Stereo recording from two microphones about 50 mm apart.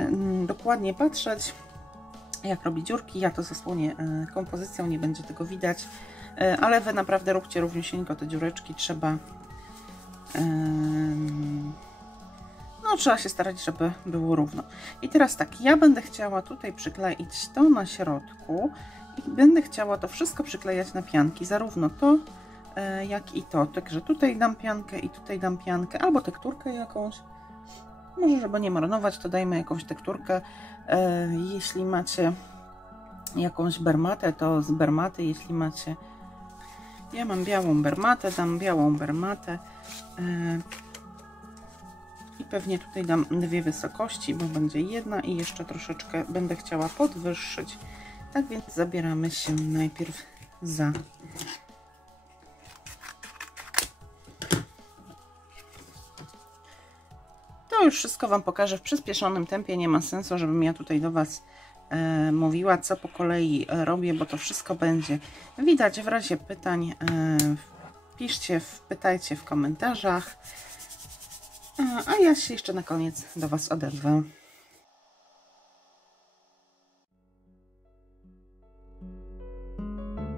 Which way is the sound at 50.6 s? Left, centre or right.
Right.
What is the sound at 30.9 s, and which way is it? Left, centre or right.
Music, left.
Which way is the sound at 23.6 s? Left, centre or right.
Left.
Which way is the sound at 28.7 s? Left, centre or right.
Centre.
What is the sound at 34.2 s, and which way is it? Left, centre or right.
Speech, left.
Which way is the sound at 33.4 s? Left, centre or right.
Left.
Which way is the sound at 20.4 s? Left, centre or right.
Centre.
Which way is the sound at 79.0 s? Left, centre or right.
Centre.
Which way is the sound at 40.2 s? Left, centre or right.
Right.